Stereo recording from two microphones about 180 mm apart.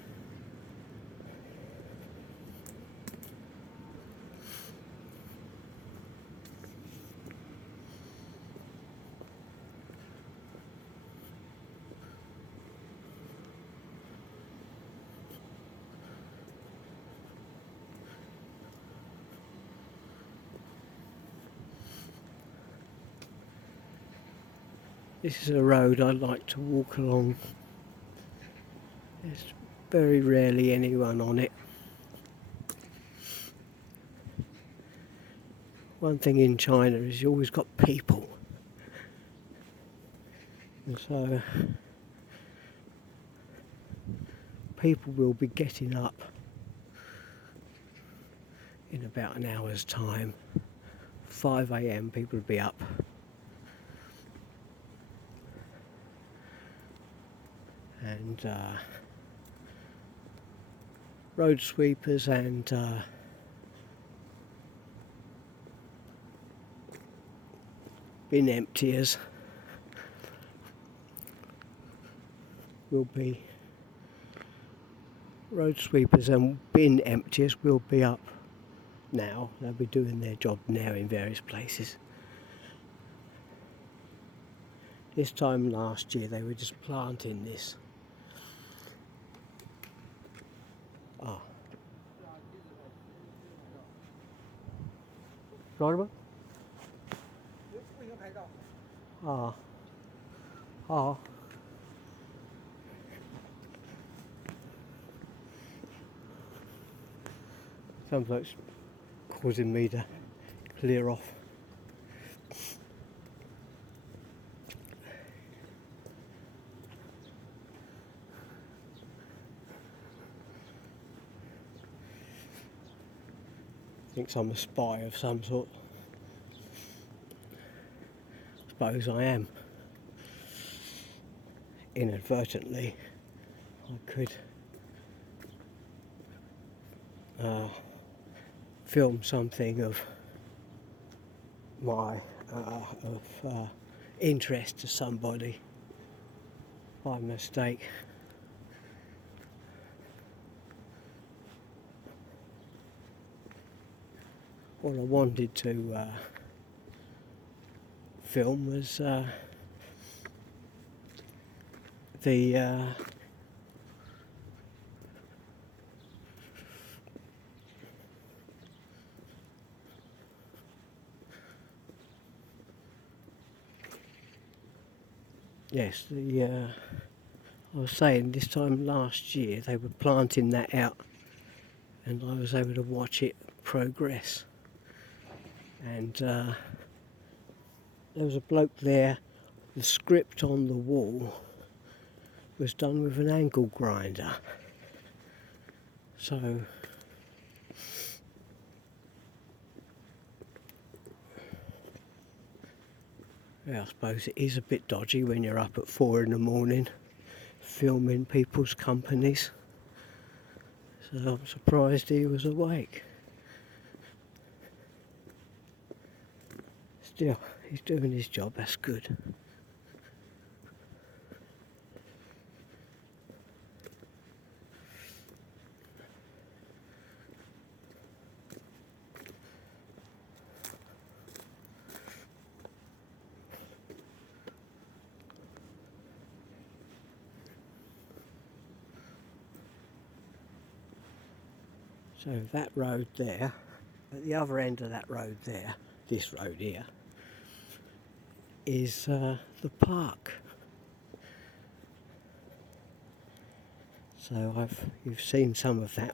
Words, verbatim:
This is a road I like to walk along. There's very rarely anyone on it. One thing in China is you always got people. And so people will be getting up in about an hour's time. five a m people will be up. And uh, road sweepers and uh, bin emptiers will be road sweepers and bin emptiers will be up now. They'll be doing their job now in various places. This time last year they were just planting this. Ah. Right. Ah. Ah. Sounds like it's causing me to clear off. Thinks I'm a spy of some sort. Suppose I am. Inadvertently, I could uh, film something of my uh, of uh, interest to somebody by mistake. All I wanted to uh, film was uh, the uh, yes, the uh, I was saying this time last year they were planting that out, and I was able to watch it progress. And uh, there was a bloke there. The script on the wall was done with an angle grinder. So yeah, I suppose it is a bit dodgy when you're up at four in the morning filming people's companies. So I'm surprised he was awake. Still, he's doing his job, that's good. So that road there, at the other end of that road there, this road here, is uh, the park. So I've you've seen some of that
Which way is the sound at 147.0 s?
40° left (ahead or behind).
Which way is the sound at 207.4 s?
40° left (ahead or behind).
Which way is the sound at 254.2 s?
40° left (ahead or behind).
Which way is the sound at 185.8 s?
45° left (ahead or behind).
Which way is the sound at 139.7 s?
55° left (ahead or behind).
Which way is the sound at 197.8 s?
50° left (ahead or behind).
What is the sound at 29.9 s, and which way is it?
Speech, 55° left (ahead or behind).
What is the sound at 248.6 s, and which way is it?
Speech, 45° left (ahead or behind).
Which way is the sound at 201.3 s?
55° left (ahead or behind).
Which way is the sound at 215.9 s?
70° right (ahead or behind).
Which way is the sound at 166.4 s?
50° left (ahead or behind).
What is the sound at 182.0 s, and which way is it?
Speech, 55° left (ahead or behind).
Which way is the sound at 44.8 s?
45° left (ahead or behind).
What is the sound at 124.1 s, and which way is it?
Speech, 35° left (ahead or behind).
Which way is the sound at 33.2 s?
55° left (ahead or behind).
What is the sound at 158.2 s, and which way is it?
Speech, 45° left (ahead or behind).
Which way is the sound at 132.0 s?
40° left (ahead or behind).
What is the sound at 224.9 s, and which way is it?
Boat, 60° left (ahead or behind).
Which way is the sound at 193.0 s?
55° left (ahead or behind).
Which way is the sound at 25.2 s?
55° left (ahead or behind).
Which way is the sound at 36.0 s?
55° left (ahead or behind).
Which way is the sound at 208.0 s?
55° left (ahead or behind).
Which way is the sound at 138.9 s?
50° left (ahead or behind).